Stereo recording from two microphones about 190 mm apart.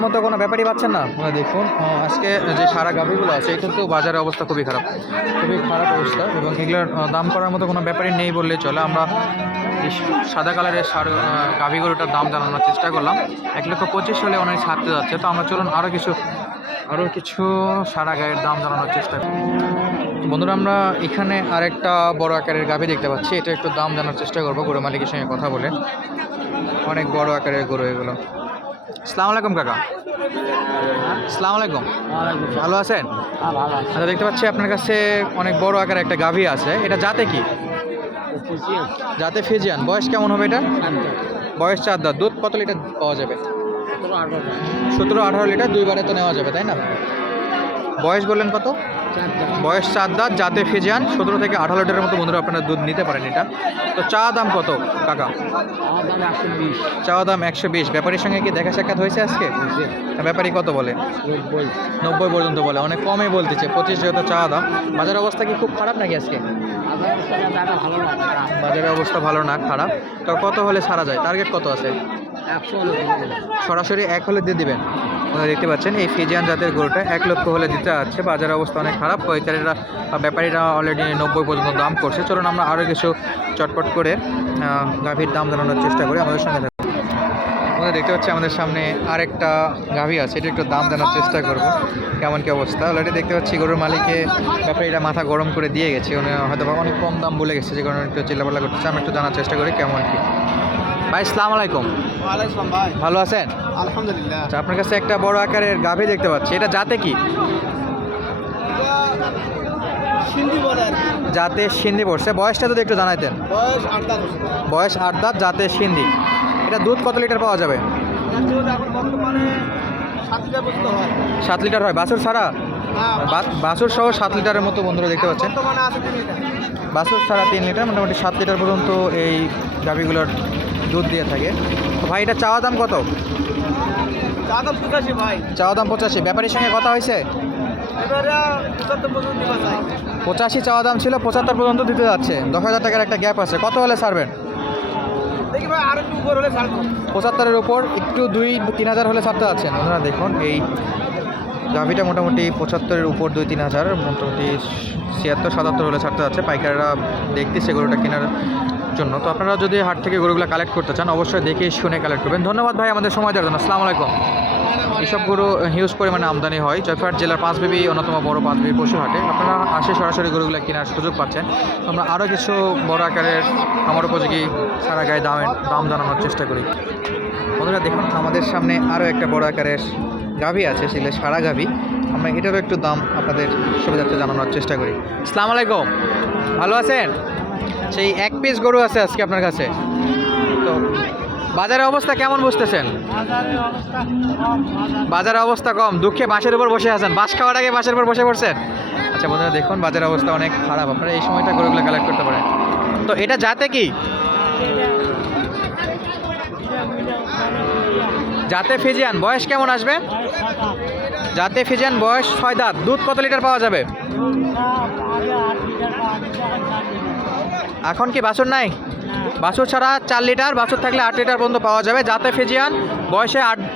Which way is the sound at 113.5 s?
30° left (ahead or behind).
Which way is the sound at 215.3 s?
20° left (ahead or behind).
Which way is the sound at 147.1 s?
20° left (ahead or behind).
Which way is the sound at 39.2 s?
20° right (ahead or behind).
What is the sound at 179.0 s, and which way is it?
Speech, 10° left (ahead or behind).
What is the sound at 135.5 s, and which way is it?
Speech, 20° left (ahead or behind).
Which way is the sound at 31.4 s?
20° right (ahead or behind).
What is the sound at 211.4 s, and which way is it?
Speech, centre (ahead or behind).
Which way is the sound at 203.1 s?
Centre (ahead or behind).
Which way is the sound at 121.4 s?
10° left (ahead or behind).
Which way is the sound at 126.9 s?
15° left (ahead or behind).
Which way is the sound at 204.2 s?
65° left (ahead or behind).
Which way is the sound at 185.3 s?
5° left (ahead or behind).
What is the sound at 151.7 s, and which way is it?
Speech, 10° left (ahead or behind).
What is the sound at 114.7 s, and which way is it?
Speech, 20° left (ahead or behind).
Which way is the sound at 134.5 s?
10° left (ahead or behind).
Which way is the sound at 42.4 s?
20° right (ahead or behind).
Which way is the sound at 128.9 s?
10° left (ahead or behind).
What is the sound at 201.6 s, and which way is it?
Vehicle, centre (ahead or behind).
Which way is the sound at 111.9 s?
15° left (ahead or behind).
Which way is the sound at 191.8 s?
5° left (ahead or behind).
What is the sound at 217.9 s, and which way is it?
Speech, centre (ahead or behind).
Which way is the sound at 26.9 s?
5° left (ahead or behind).